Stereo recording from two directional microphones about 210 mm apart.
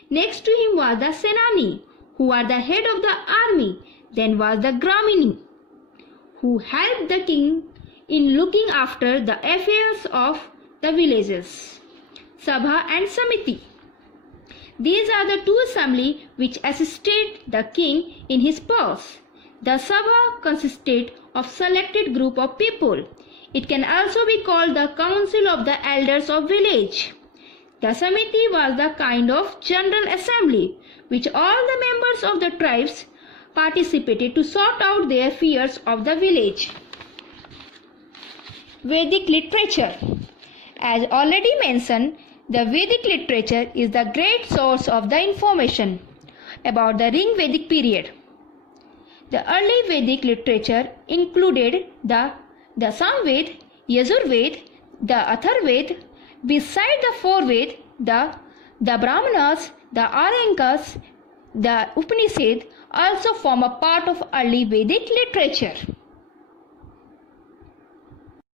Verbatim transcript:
Next to him was the Senani, who was the head of the army. Then was the Gramini, who helped the king in looking after the affairs of the villages. Sabha and Samiti. These are the two assemblies which assisted the king in his purse. The Sabha consisted of selected group of people. It can also be called the council of the elders of village. The Samiti was the kind of general assembly which all the members of the tribes participated to sort out their affairs of the village. Vedic literature. As already mentioned, the Vedic literature is the great source of the information about the Ring Vedic period. The early Vedic literature included the, the Samved, Yajurved, the Atharved. Beside the four Ved, the, the Brahmanas, the Aranyakas, the Upanishad also form a part of early Vedic literature.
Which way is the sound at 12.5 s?
50° left (ahead or behind).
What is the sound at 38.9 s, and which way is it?
A woman's voice, 30° left (ahead or behind).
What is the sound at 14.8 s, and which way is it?
A woman's voice, 55° left (ahead or behind).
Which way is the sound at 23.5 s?
55° left (ahead or behind).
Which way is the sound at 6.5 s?
55° left (ahead or behind).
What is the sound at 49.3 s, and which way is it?
A woman's voice, 50° left (ahead or behind).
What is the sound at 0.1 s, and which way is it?
A woman's voice, 55° left (ahead or behind).